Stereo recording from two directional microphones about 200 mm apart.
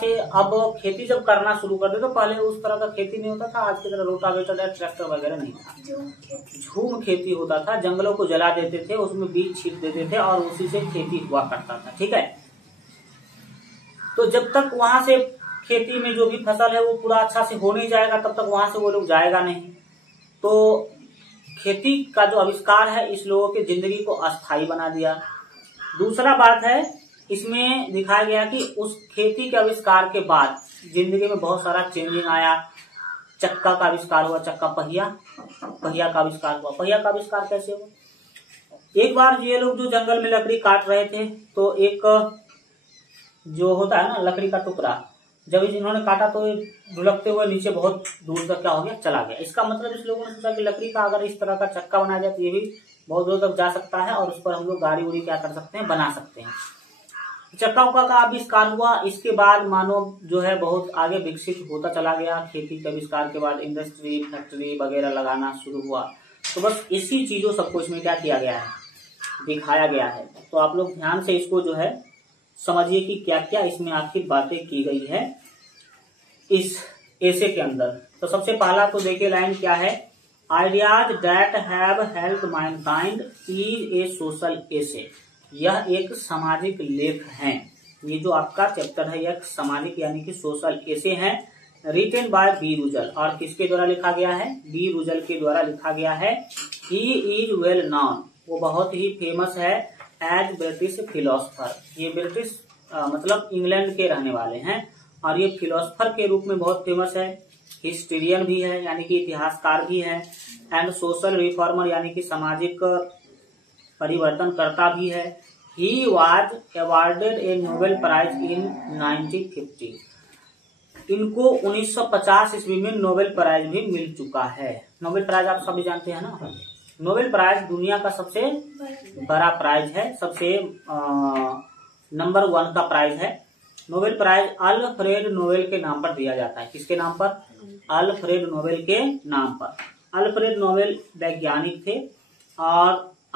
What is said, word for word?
अब खेती जब करना शुरू कर दे तो पहले उस तरह का खेती नहीं होता था, आज की तरह रोटावेटर या ट्रैक्टर वगैरह नहीं था। झूम खेती होता था, जंगलों को जला देते थे, उसमें बीज छींट देते थे और उसी से खेती हुआ करता था। ठीक है, तो जब तक वहां से खेती में जो भी फसल है वो पूरा अच्छा से हो नहीं जाएगा तब तक वहां से वो लोग जाएगा नहीं। तो खेती का जो आविष्कार है इस लोगों की जिंदगी को अस्थायी बना दिया। दूसरा बात है, इसमें दिखाया गया कि उस खेती के आविष्कार के बाद जिंदगी में बहुत सारा चेंजिंग आया। चक्का का आविष्कार हुआ, चक्का पहिया पहिया का आविष्कार हुआ। पहिया का आविष्कार कैसे हुआ? एक बार ये लोग जो जंगल में लकड़ी काट रहे थे तो एक जो होता है ना लकड़ी का टुकड़ा, जब इन्होंने काटा तो ढुलकते हुए नीचे बहुत दूर तक क्या हो गया, चला गया। इसका मतलब इस लोगों ने सोचा कि लकड़ी का अगर इस तरह का चक्का बनाया जाए तो ये भी बहुत दूर तक जा सकता है और उस पर हम लोग गाड़ी उड़ी क्या कर सकते हैं, बना सकते हैं। चक्का उक्का का आविष्कार हुआ। इसके बाद मानव जो है बहुत आगे विकसित होता चला गया। खेती के आविष्कार के बाद इंडस्ट्री, फैक्ट्री वगैरह लगाना शुरू हुआ। तो बस इसी चीजों सबको इसमें क्या किया गया है, दिखाया गया है। तो आप लोग ध्यान से इसको जो है समझिए कि क्या क्या इसमें आखिर बातें की गई है इस एसे के अंदर। तो सबसे पहला तो देखिए लाइन क्या है, ideas that have helped Mankind is a social एसे। यह एक सामाजिक लेख है। ये जो आपका चैप्टर है यह सामाजिक यानी कि सोशल एसे है। रिटेन बाय बी रुजल, और किसके द्वारा लिखा गया है, बी रुजल के द्वारा लिखा गया है। ही इज वेल नोन, वो बहुत ही फेमस है एज ब्रिटिश फिलोसफर। ये ब्रिटिश मतलब इंग्लैंड के रहने वाले हैं और ये फिलोसफर के रूप में बहुत फेमस है। हिस्टोरियन भी है यानी कि इतिहासकार भी है, एंड सोशल रिफॉर्मर यानी कि सामाजिक परिवर्तन करता भी है। He was awarded A Nobel prize in nineteen fifty. इनको उन्नीस सौ पचास ईस्वी में नोबेल प्राइज भी मिल चुका है। नोबेल प्राइज आप सभी जानते हैं ना, नोबेल प्राइज दुनिया का सबसे बड़ा प्राइज है, सबसे नंबर वन का प्राइज है। नोबेल प्राइज अल्फ्रेड नोबेल के नाम पर दिया जाता है। किसके नाम पर? अल्फ्रेड नोबेल के नाम पर। अल्फ्रेड नोबेल वैज्ञानिक थे और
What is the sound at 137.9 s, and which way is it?
Speech, 15° right (ahead or behind).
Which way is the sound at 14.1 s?
10° right (ahead or behind).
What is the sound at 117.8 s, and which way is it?
A man's voice, 15° right (ahead or behind).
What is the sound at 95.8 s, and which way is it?
A man's voice, 15° right (ahead or behind).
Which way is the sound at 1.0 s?
5° right (ahead or behind).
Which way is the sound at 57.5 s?
15° right (ahead or behind).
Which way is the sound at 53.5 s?
15° right (ahead or behind).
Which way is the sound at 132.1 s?
15° right (ahead or behind).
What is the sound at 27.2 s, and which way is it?
Speech, 10° right (ahead or behind).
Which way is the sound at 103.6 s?
15° right (ahead or behind).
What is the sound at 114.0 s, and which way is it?
A man's voice, 15° right (ahead or behind).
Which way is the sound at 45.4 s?
15° right (ahead or behind).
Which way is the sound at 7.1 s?
10° right (ahead or behind).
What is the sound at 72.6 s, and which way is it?
Speech, 15° right (ahead or behind).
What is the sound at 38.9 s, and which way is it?
Speech, 15° right (ahead or behind).